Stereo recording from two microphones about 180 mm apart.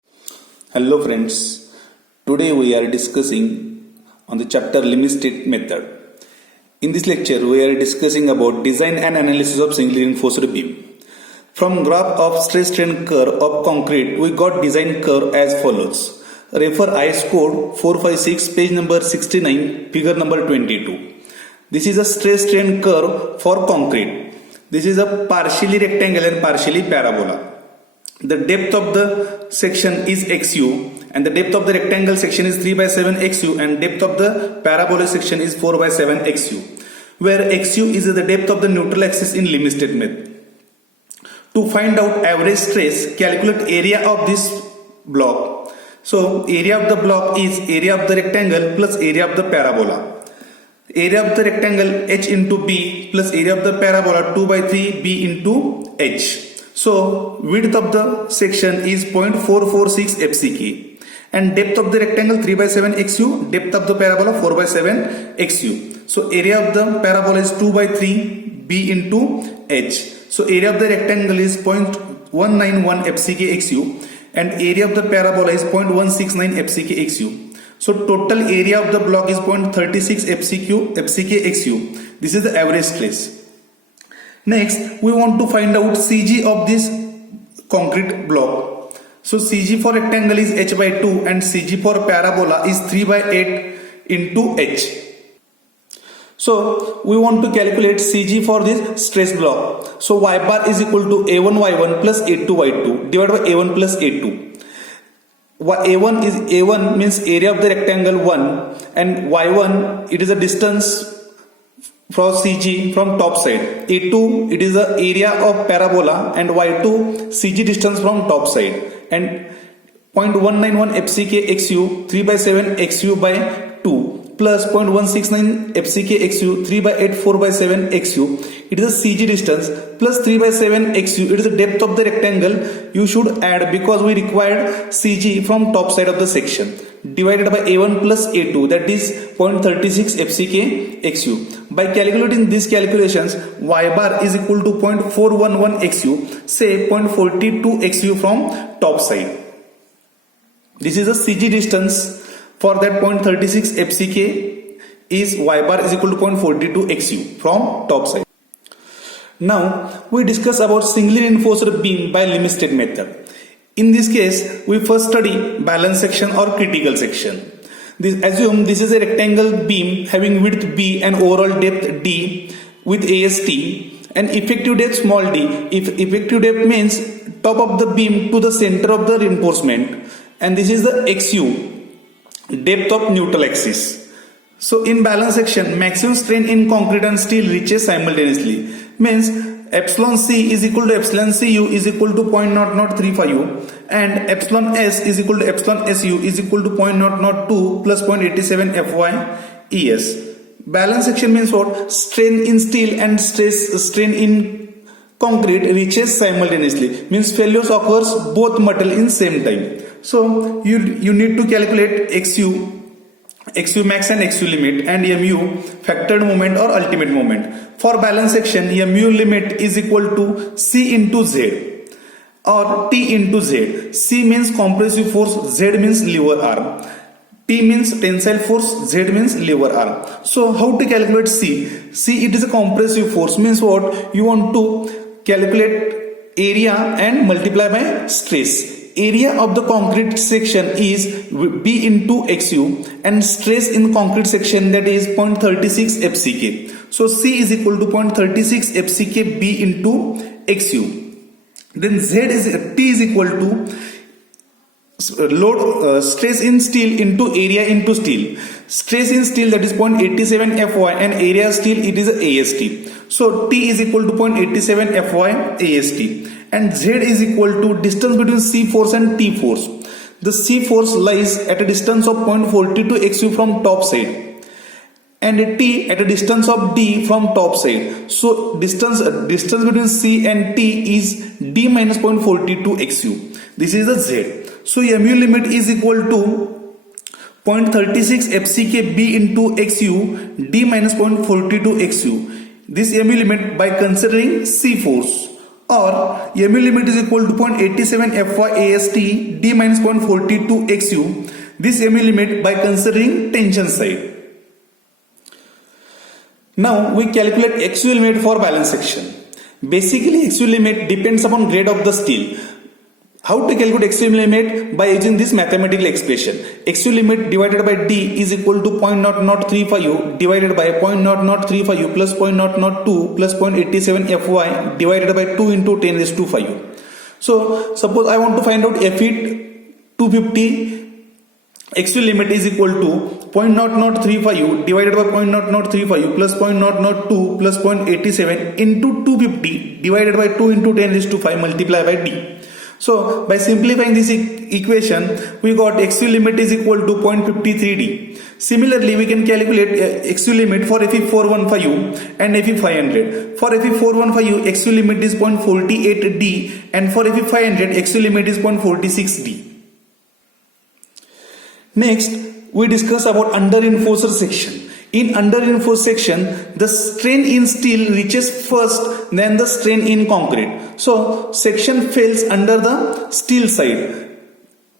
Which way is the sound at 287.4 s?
50° right (ahead or behind).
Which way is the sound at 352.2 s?
45° right (ahead or behind).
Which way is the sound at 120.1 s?
35° right (ahead or behind).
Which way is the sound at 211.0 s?
50° right (ahead or behind).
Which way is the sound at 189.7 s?
40° right (ahead or behind).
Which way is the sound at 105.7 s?
35° right (ahead or behind).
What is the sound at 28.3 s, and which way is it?
A man's voice, 45° right (ahead or behind).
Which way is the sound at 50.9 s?
50° right (ahead or behind).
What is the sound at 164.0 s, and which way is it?
A man's voice, 40° right (ahead or behind).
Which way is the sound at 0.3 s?
25° right (ahead or behind).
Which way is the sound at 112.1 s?
40° right (ahead or behind).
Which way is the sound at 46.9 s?
45° right (ahead or behind).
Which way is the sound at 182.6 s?
35° right (ahead or behind).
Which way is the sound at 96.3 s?
30° right (ahead or behind).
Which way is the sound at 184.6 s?
45° right (ahead or behind).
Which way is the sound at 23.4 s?
40° right (ahead or behind).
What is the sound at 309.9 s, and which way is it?
A man's voice, 35° right (ahead or behind).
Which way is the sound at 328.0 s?
35° right (ahead or behind).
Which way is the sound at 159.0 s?
35° right (ahead or behind).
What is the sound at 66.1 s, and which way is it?
A man's voice, 50° right (ahead or behind).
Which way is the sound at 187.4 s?
40° right (ahead or behind).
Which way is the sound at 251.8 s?
55° right (ahead or behind).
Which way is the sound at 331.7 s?
40° right (ahead or behind).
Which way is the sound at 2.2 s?
25° right (ahead or behind).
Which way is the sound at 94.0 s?
40° right (ahead or behind).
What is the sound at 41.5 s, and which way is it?
A man's voice, 50° right (ahead or behind).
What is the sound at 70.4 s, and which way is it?
A man's voice, 50° right (ahead or behind).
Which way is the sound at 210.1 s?
55° right (ahead or behind).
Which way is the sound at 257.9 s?
35° right (ahead or behind).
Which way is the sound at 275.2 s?
35° right (ahead or behind).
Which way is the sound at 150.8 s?
40° right (ahead or behind).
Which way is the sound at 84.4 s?
55° right (ahead or behind).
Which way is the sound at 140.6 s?
35° right (ahead or behind).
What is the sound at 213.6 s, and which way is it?
Speech, 50° right (ahead or behind).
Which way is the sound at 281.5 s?
35° right (ahead or behind).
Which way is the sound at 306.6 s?
30° right (ahead or behind).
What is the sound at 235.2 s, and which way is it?
A man's voice, 40° right (ahead or behind).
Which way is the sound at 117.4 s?
35° right (ahead or behind).